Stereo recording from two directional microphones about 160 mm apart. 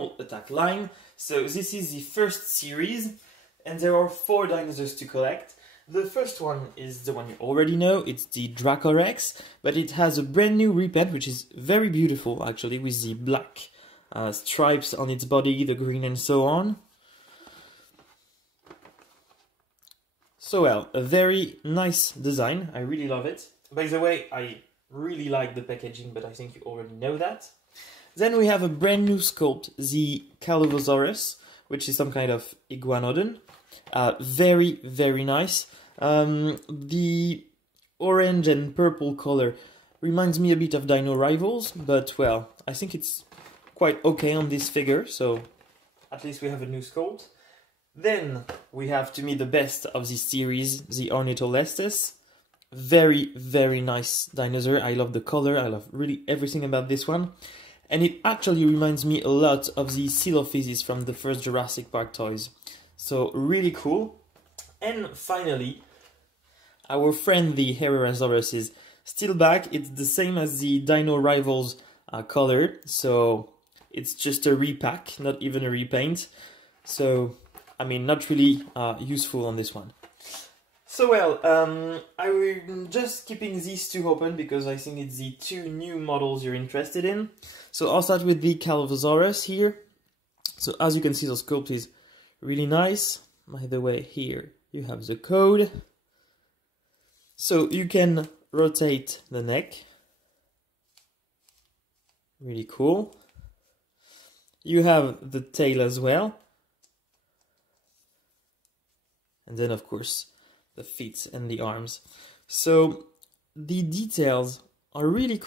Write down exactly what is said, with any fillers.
attack line. So this is the first series, and there are four dinosaurs to collect. The first one is the one you already know, it's the Dracorex, but it has a brand new repaint, which is very beautiful actually, with the black uh, stripes on its body, the green and so on. So well, a very nice design, I really love it. By the way, I really like the packaging, but I think you already know that. Then we have a brand new sculpt, the Calavosaurus, which is some kind of iguanodon. Uh, very, very nice. Um, the orange and purple color reminds me a bit of Dino Rivals, but well, I think it's quite okay on this figure, so at least we have a new sculpt. Then we have, to me, the best of this series, the Ornitholestes. Very, very nice dinosaur. I love the color, I love really everything about this one. And it actually reminds me a lot of the Coelophysis from the first Jurassic Park toys. So, really cool. And finally, our friend the Herrerasaurus is still back. It's the same as the Dino Rivals uh, color. So, it's just a repack, not even a repaint. So, I mean, not really uh, useful on this one. So well, um, I'm just keeping these two open because I think it's the two new models you're interested in. So I'll start with the Calavosaurus here. So as you can see, the sculpt is really nice. By the way, here you have the code. So you can rotate the neck. Really cool. You have the tail as well. And then of course, the feet and the arms. So the details are really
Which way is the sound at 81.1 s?
10° left (ahead or behind).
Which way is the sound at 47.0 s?
20° left (ahead or behind).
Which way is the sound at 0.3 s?
35° left (ahead or behind).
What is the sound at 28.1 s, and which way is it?
Speech, 25° left (ahead or behind).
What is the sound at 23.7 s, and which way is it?
Speech, 15° left (ahead or behind).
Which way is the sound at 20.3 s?
30° left (ahead or behind).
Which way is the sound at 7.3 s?
30° left (ahead or behind).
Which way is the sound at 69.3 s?
35° left (ahead or behind).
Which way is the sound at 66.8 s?
30° left (ahead or behind).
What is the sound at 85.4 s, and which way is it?
Speech, 10° left (ahead or behind).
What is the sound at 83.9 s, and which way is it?
Speech, 25° left (ahead or behind).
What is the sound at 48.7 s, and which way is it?
Speech, 20° left (ahead or behind).